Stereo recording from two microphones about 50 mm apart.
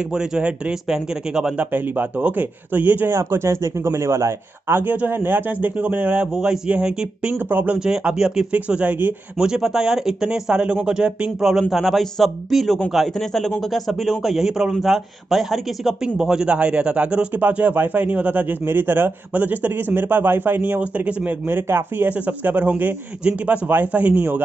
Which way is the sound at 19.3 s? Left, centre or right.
Right.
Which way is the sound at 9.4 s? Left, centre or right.
Centre.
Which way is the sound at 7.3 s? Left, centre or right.
Right.